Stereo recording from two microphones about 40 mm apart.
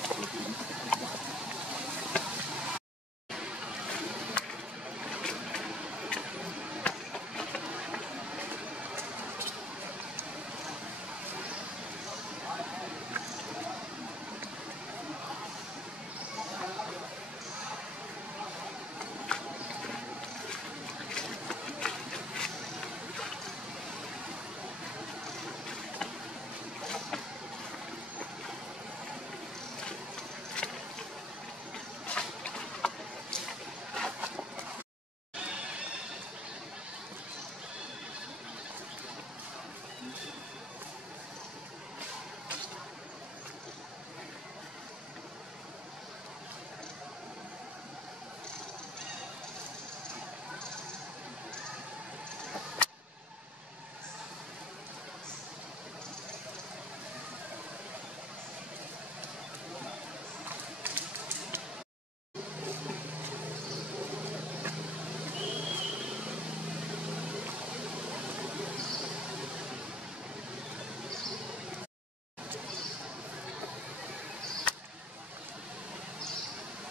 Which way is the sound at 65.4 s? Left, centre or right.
Right.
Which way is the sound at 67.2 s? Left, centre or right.
Right.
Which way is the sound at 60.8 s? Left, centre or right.
Right.